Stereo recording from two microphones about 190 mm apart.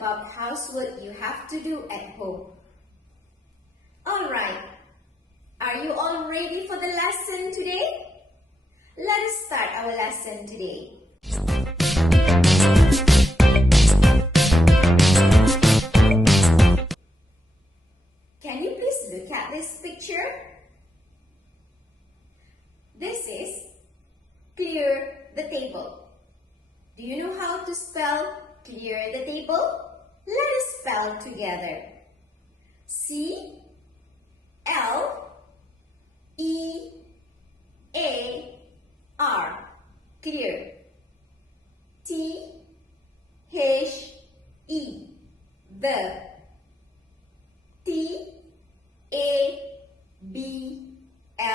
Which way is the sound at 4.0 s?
15° right (ahead or behind).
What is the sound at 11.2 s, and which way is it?
Music, centre (ahead or behind).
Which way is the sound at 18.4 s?
15° right (ahead or behind).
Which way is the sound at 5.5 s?
15° right (ahead or behind).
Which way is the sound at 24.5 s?
15° right (ahead or behind).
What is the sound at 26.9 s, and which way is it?
A woman's voice, 15° right (ahead or behind).